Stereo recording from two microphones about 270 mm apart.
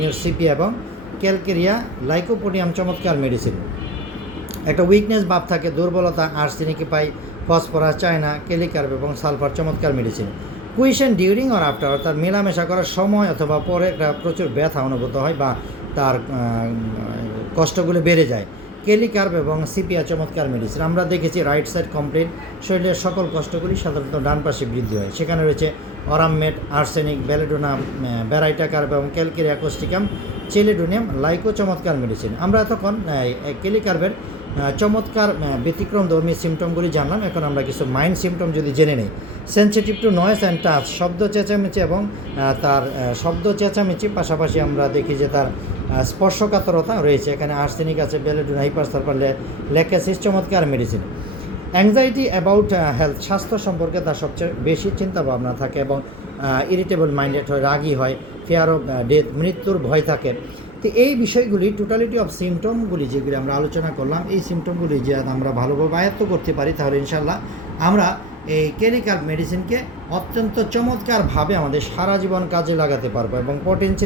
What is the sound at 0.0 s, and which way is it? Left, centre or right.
Speech, right.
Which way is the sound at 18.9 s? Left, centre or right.
Right.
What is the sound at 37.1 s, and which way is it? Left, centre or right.
Speech, right.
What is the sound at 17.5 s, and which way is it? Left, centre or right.
Speech, centre.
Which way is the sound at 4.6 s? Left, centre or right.
Right.